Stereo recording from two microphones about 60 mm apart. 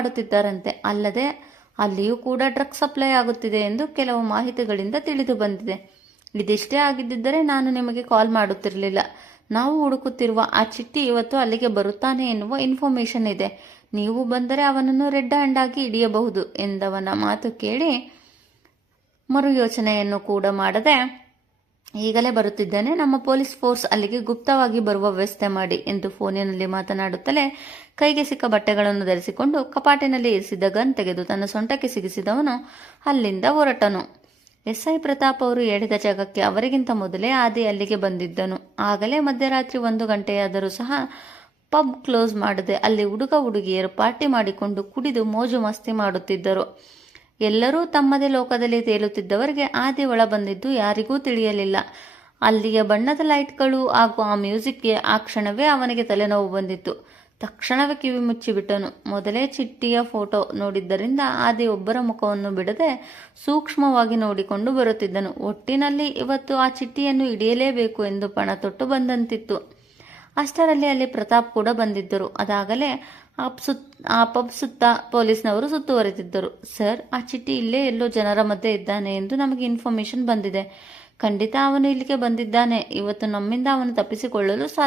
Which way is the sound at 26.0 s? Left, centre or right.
Right.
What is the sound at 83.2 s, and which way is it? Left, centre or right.
A woman's voice, centre.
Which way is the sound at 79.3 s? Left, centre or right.
Centre.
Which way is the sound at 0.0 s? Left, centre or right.
Right.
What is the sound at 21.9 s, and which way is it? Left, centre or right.
A woman's voice, right.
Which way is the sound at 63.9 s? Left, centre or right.
Right.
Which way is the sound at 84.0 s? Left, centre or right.
Centre.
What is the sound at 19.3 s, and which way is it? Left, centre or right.
A woman's voice, right.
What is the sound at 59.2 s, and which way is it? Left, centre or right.
A woman's voice, right.